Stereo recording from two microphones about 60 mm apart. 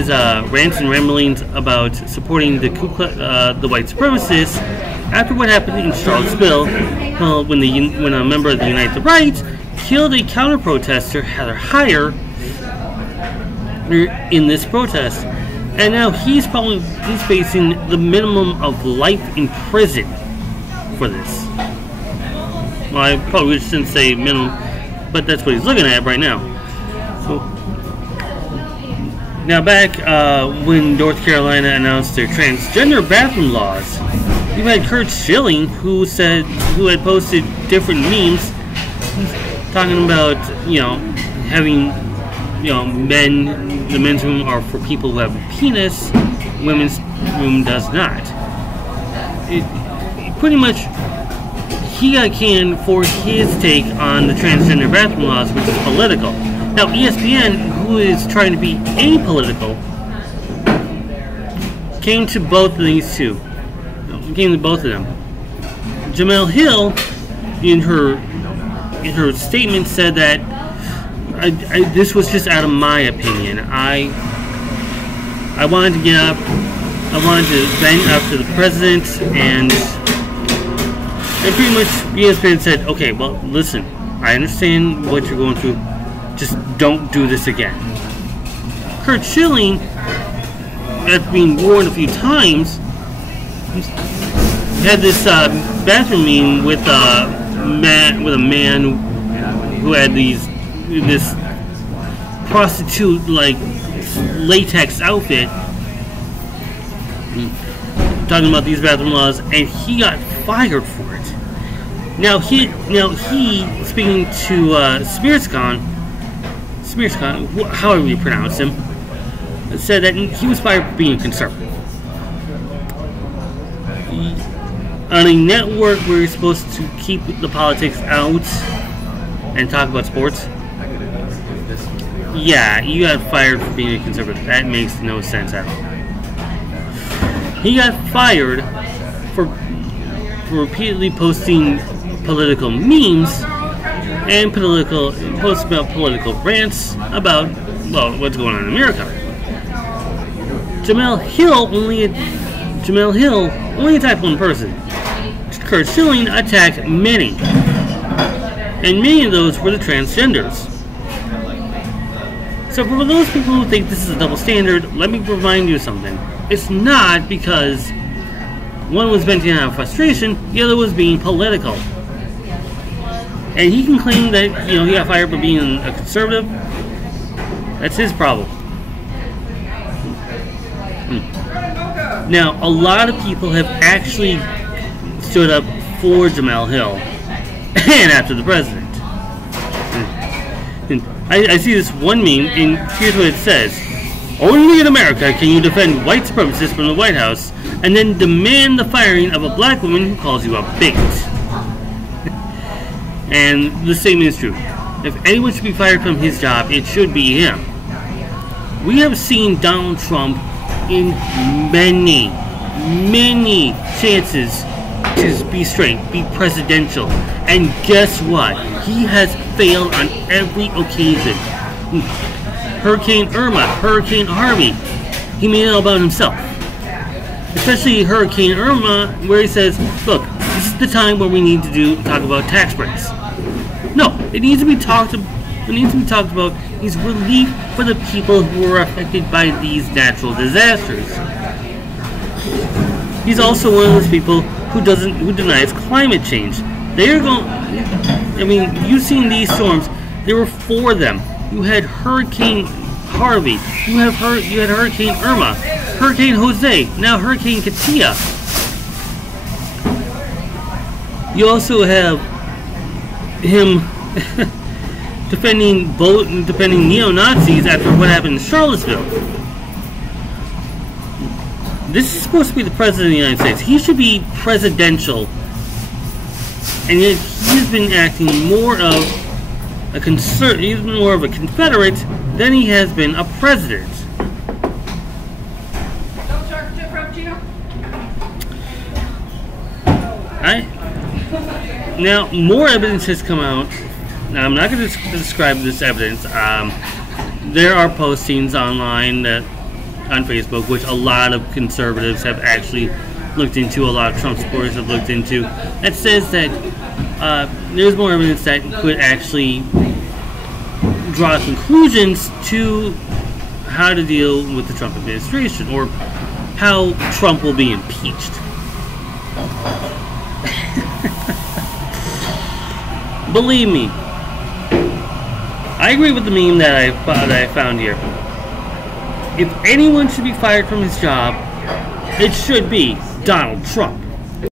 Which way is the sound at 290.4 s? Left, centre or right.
Centre.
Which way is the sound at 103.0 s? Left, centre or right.
Centre.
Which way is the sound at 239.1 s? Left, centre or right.
Centre.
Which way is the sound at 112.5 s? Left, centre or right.
Centre.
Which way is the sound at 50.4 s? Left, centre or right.
Centre.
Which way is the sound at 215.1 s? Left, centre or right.
Centre.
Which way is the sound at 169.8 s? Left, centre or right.
Centre.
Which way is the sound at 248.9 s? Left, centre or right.
Centre.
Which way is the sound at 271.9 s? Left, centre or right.
Centre.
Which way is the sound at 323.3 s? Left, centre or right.
Centre.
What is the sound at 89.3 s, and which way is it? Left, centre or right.
Speech, centre.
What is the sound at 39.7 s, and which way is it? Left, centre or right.
Speech, centre.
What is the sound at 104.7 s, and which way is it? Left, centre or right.
Speech, centre.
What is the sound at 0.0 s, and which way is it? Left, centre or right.
Speech, centre.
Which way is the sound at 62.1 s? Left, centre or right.
Centre.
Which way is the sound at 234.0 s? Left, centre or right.
Centre.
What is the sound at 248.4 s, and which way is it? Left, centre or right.
Speech, centre.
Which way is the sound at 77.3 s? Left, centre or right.
Left.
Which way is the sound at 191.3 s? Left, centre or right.
Centre.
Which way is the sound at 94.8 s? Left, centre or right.
Centre.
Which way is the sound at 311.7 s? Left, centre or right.
Centre.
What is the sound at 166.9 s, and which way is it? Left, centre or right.
Speech, centre.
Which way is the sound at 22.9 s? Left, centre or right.
Centre.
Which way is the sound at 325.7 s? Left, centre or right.
Centre.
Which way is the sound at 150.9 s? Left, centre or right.
Centre.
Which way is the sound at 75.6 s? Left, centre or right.
Centre.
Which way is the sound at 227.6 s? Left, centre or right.
Centre.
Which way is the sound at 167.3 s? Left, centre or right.
Centre.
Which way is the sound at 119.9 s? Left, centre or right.
Centre.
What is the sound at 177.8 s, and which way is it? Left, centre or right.
Speech, centre.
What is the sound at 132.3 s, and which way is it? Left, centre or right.
Speech, centre.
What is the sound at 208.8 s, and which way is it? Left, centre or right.
Speech, centre.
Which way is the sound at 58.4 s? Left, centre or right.
Centre.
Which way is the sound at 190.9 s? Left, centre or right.
Centre.